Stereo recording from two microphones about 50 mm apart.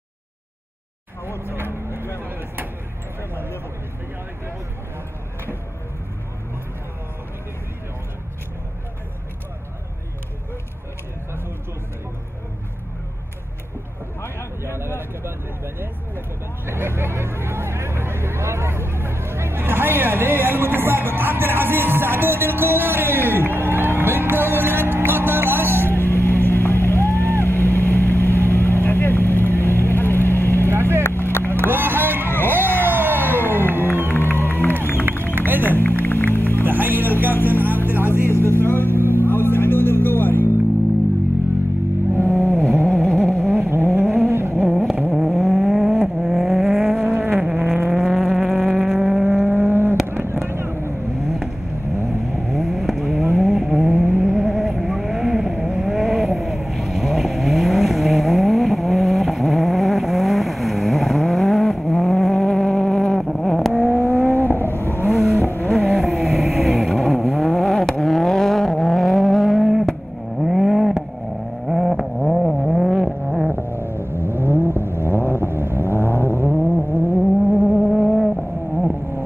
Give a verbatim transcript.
Il y a la, la cabane libanaise ou la cabane تحية للمتسابق عبد العزيز سعدون الكواري من دولة قطر. واحد إذا تحية للكابتن عبد العزيز بن سعود أو سعدون الكواري.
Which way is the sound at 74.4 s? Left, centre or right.
Right.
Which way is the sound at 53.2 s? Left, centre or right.
Centre.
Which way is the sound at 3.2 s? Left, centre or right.
Right.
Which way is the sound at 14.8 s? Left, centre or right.
Right.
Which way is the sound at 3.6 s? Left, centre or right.
Right.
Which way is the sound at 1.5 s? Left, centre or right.
Right.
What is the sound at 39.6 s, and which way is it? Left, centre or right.
Music, left.